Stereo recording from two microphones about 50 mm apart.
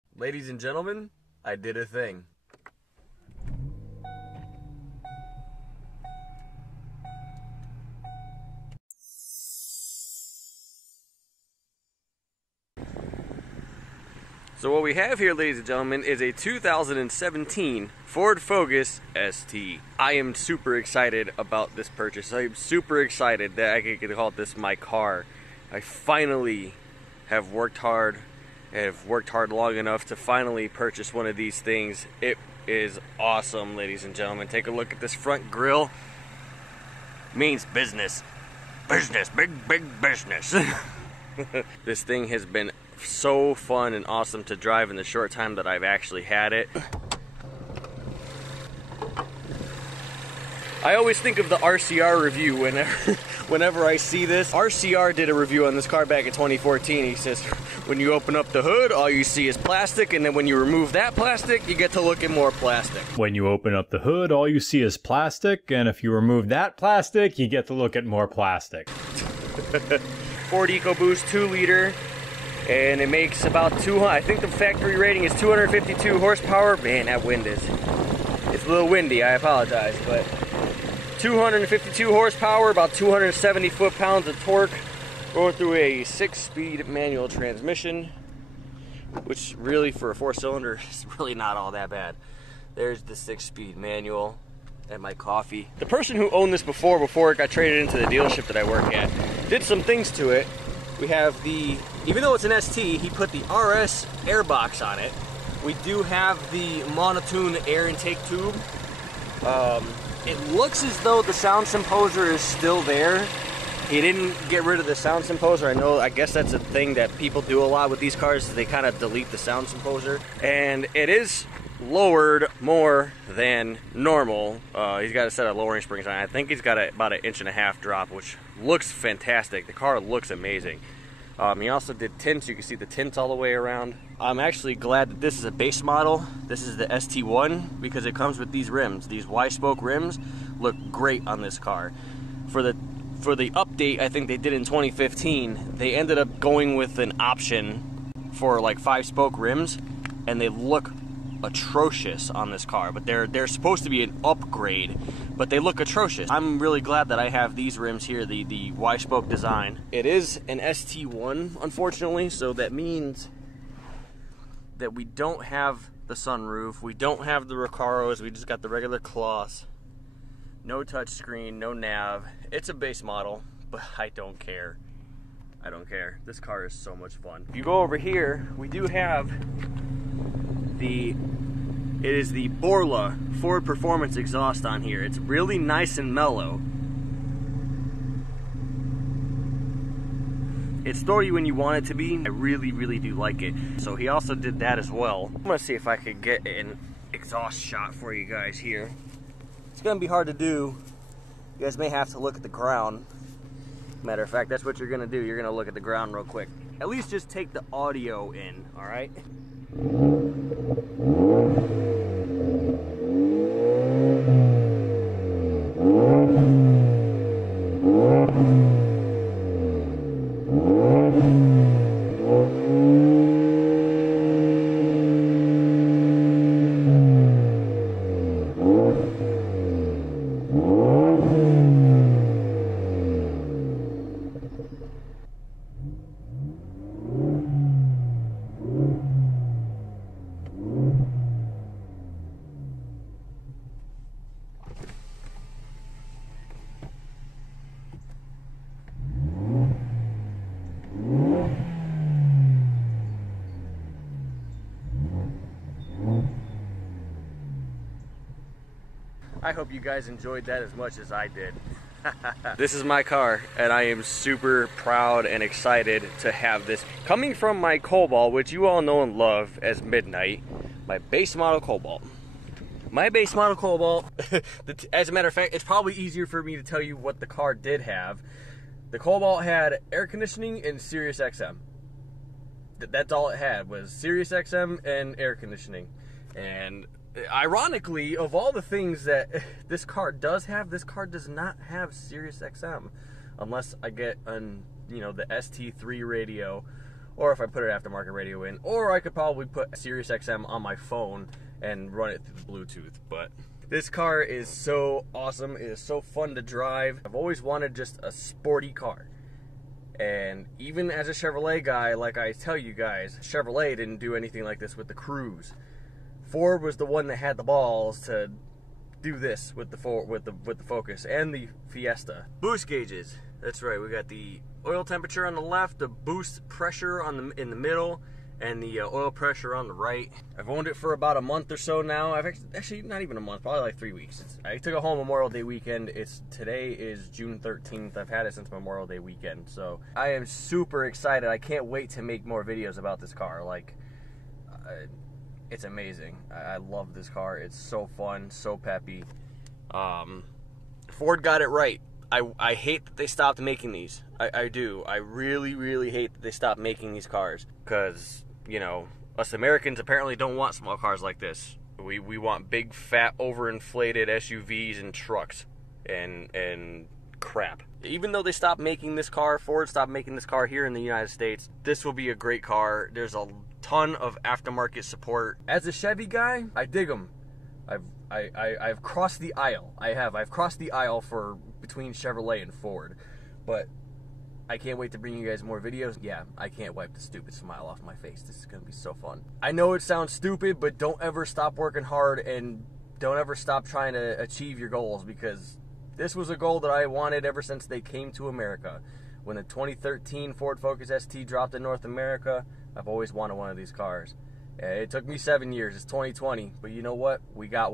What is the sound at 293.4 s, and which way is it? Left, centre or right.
A man's voice, centre.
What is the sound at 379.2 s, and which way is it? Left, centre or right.
Speech, right.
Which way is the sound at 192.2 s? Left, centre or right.
Centre.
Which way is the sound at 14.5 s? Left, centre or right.
Centre.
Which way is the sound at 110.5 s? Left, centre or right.
Centre.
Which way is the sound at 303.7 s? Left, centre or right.
Centre.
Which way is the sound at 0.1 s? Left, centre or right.
Centre.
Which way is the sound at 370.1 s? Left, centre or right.
Right.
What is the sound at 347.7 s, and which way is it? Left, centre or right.
Speech, centre.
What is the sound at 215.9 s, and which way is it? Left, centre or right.
Vehicle, centre.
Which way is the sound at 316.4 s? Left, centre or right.
Centre.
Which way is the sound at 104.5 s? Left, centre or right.
Centre.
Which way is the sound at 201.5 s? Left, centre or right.
Right.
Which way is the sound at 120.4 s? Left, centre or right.
Centre.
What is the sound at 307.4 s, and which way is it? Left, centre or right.
Speech, centre.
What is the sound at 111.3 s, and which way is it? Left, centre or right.
Speech, centre.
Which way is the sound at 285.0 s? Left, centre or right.
Centre.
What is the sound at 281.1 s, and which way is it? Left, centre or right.
Speech, centre.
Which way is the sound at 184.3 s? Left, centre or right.
Centre.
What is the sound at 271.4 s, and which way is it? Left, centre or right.
Speech, centre.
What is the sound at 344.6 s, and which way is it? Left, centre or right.
Speech, centre.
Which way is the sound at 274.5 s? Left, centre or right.
Centre.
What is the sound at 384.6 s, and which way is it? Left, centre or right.
Speech, centre.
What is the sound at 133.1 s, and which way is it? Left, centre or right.
Speech, centre.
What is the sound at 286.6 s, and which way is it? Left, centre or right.
Speech, centre.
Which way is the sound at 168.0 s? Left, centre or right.
Centre.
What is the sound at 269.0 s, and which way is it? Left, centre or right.
Speech, centre.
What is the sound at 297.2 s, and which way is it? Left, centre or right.
Speech, centre.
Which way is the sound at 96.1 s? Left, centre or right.
Centre.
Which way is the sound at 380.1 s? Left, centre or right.
Centre.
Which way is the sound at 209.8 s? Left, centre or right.
Centre.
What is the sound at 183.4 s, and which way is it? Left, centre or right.
Speech, right.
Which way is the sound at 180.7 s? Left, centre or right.
Centre.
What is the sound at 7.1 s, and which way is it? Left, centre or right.
Vehicle, centre.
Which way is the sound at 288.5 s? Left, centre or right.
Centre.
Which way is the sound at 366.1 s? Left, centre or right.
Left.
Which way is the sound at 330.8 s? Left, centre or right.
Centre.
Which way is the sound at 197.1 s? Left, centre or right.
Right.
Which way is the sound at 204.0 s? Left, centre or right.
Right.